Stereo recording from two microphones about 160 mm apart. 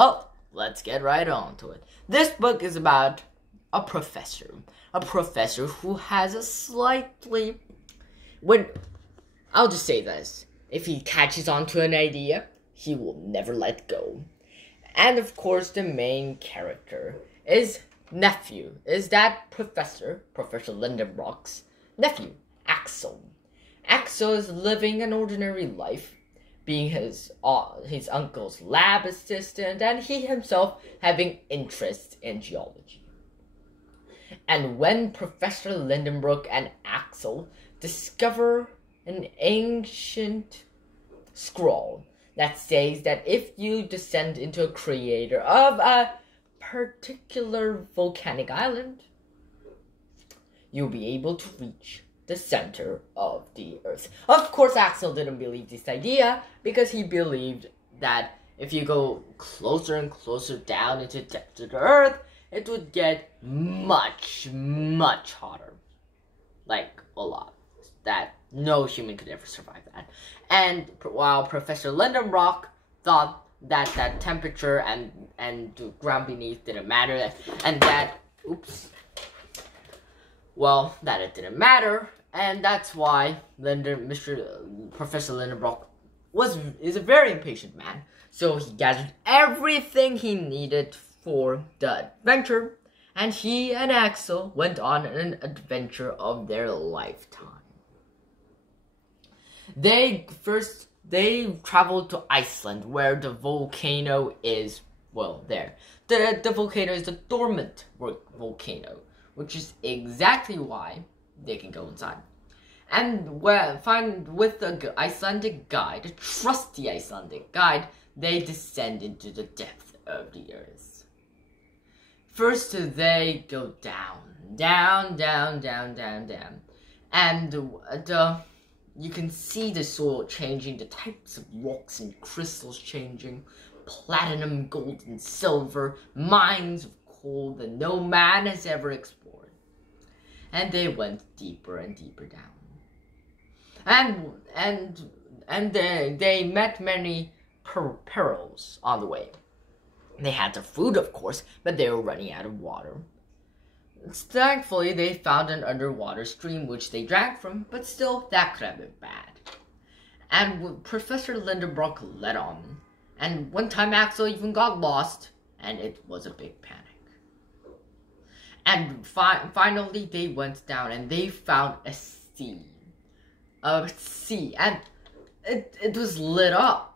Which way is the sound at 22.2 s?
5° left (ahead or behind).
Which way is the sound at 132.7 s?
Centre (ahead or behind).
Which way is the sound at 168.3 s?
5° left (ahead or behind).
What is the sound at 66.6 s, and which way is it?
Speech, 5° left (ahead or behind).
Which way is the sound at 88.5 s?
Centre (ahead or behind).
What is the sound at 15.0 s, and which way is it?
Speech, 10° right (ahead or behind).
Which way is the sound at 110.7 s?
5° left (ahead or behind).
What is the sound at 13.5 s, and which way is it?
Speech, 15° right (ahead or behind).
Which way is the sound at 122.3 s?
5° left (ahead or behind).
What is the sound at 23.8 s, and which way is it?
Speech, 5° left (ahead or behind).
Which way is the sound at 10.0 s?
20° right (ahead or behind).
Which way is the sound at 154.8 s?
5° left (ahead or behind).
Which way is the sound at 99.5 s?
25° right (ahead or behind).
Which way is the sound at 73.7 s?
10° left (ahead or behind).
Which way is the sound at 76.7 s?
10° left (ahead or behind).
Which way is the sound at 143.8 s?
5° left (ahead or behind).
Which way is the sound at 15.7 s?
Centre (ahead or behind).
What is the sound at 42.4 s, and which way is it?
Speech, 10° left (ahead or behind).